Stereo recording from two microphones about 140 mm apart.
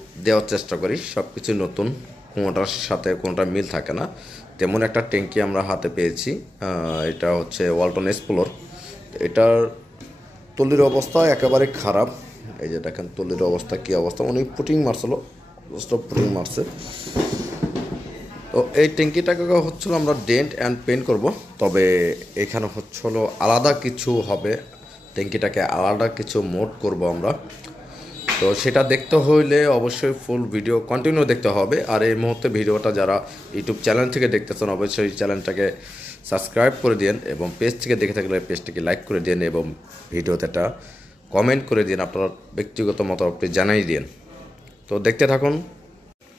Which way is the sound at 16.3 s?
40° right (ahead or behind).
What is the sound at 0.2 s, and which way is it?
A man's voice, centre (ahead or behind).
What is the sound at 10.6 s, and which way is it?
A man's voice, 20° right (ahead or behind).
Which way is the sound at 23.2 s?
5° right (ahead or behind).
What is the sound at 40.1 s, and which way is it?
Speech, 25° right (ahead or behind).